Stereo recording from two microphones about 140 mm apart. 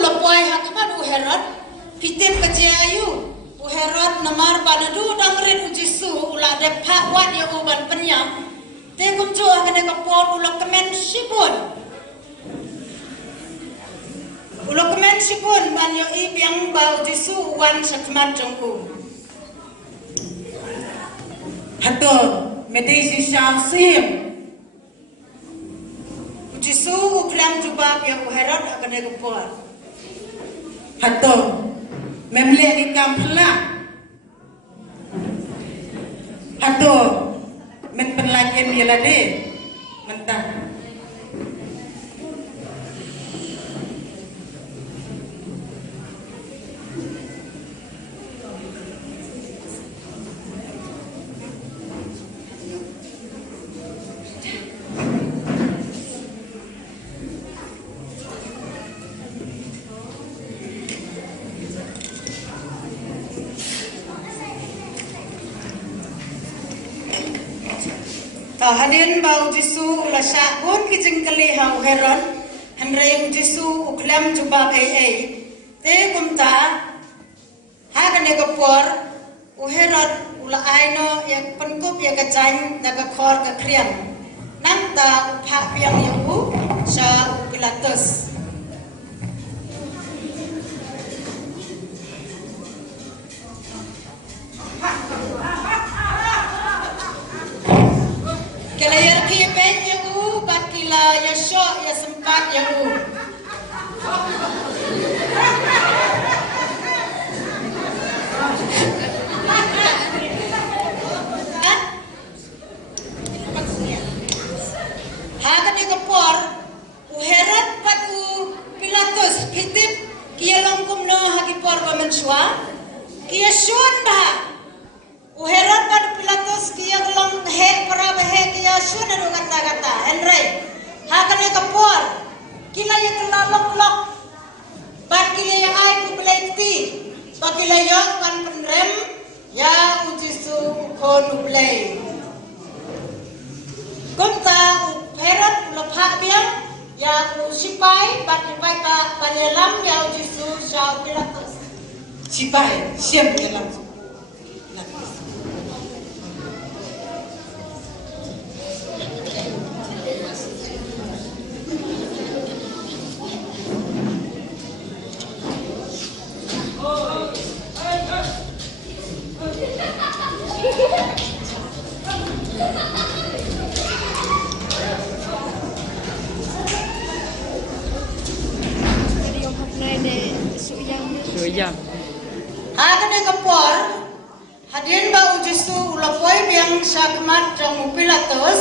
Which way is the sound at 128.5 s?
20° right (ahead or behind).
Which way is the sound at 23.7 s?
35° right (ahead or behind).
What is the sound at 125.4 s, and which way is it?
A woman's voice, 45° right (ahead or behind).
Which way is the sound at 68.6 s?
35° right (ahead or behind).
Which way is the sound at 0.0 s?
35° right (ahead or behind).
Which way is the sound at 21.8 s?
35° right (ahead or behind).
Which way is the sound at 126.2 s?
25° right (ahead or behind).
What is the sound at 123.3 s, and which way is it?
A child's voice, 35° right (ahead or behind).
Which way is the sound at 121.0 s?
35° right (ahead or behind).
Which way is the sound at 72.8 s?
35° right (ahead or behind).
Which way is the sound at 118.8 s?
35° right (ahead or behind).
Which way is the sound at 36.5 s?
35° right (ahead or behind).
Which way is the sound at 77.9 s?
35° right (ahead or behind).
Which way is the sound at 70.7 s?
35° right (ahead or behind).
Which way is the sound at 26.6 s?
35° right (ahead or behind).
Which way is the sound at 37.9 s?
35° right (ahead or behind).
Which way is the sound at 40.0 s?
35° right (ahead or behind).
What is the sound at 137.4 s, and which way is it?
A child's voice, 40° right (ahead or behind).